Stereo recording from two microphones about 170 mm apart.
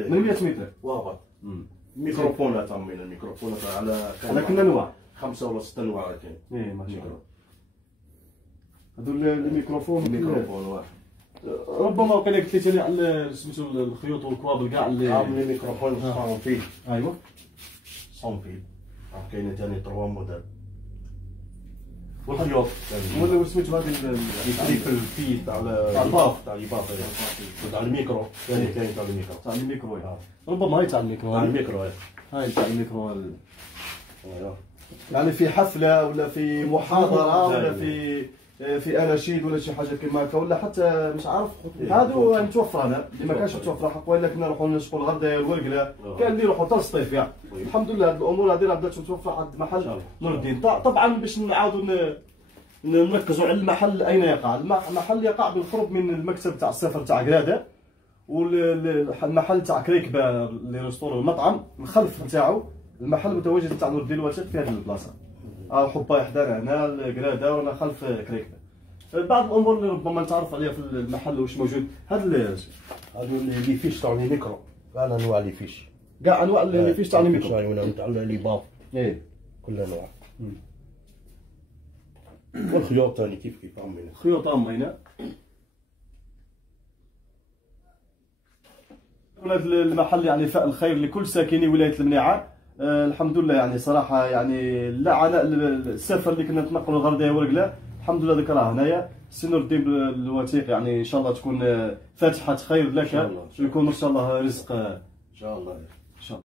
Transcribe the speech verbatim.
من مئة متر وهبط. ميكروفونات عمينا الميكروفونات على على كل انواع خمسه ولا ست انواع كاين. ايه ما شاء الله. هذو الميكروفون ميكروفون واحد. ربما وكان قلت لي على سميتو الخيوط والكوابل كاع اللي عاملين ميكروفون صون فيل. ايوا صون فيل. كاينه ثاني ثلاثة موديل. والخيوط ولا سميتو هذه التريبل فيل تاع تاع الباف تاع الباف تاع الميكرو ثاني كاين تاع الميكرو تاع الميكرو ربما هاي تاع الميكرو تاع الميكرو هاي تاع الميكرو ايوا يعني في حفله ولا في محاضره ولا في في اناشيد ولا شي حاجه كيما هكا ولا حتى مش عارف هادو متوفر هنا اللي ما كانش متوفر حق ولا كنا نروحوا نسقوا الغردة والورقله كان اللي يروحوا حتى الصيف يعني الحمد لله هاد الامور هذه بدات تتوفر عند محل نور الدين. طبعا باش نعاودوا نركزوا على المحل اين يقع. المحل يقع بالقرب من المكتب تاع السفر تاع قراده والمحل تاع كريكبه اللي ريستورون المطعم الخلف نتاعو المحل متواجد تاع نور الدين الوثيق في هذه البلاصه. اه حبه حدانا هنا القراده وانا خلف كريكبه. بعض الامور اللي ربما نتعرف عليها في المحل واش موجود هذا هذو لي فيش تاع لي ميكرو كاع انواع لي فيش كاع انواع لي فيش تاع لي ميكرو تاع لي باف ايه كل انواع والخيوط ثاني كيف كيف عمينا خيوط عمينا. ولاد المحل يعني فاء الخير لكل ساكني ولايه المنيعه. آه الحمد لله يعني صراحه يعني لا عناء السفر اللي كنا نتنقلوا الغرديه ورقله الحمد لله ذكرها هنايا سي نور الدين الوثيق يعني ان شاء الله تكون فاتحه خير لك ويكون ان شاء الله رزق ان شاء الله ان شاء الله.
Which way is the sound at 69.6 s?
Centre (ahead or behind).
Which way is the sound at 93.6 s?
Centre (ahead or behind).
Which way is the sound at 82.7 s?
55° right (ahead or behind).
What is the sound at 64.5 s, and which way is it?
A man's voice, 10° left (ahead or behind).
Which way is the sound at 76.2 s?
45° right (ahead or behind).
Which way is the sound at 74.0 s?
30° right (ahead or behind).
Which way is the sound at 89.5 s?
10° left (ahead or behind).